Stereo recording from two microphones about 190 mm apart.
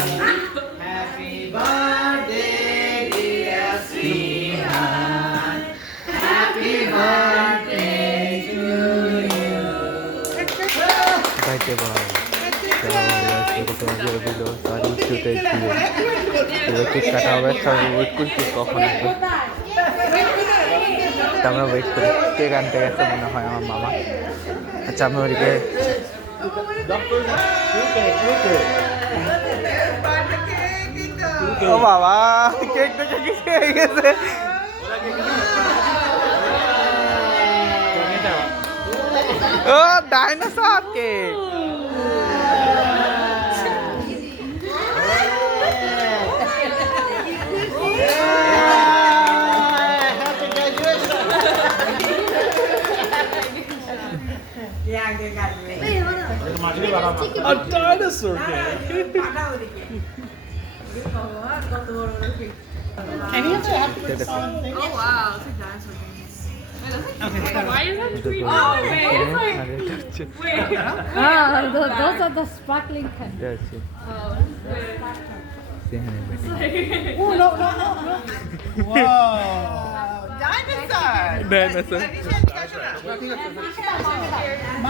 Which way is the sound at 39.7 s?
5° left (ahead or behind).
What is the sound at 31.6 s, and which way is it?
Speech, 15° right (ahead or behind).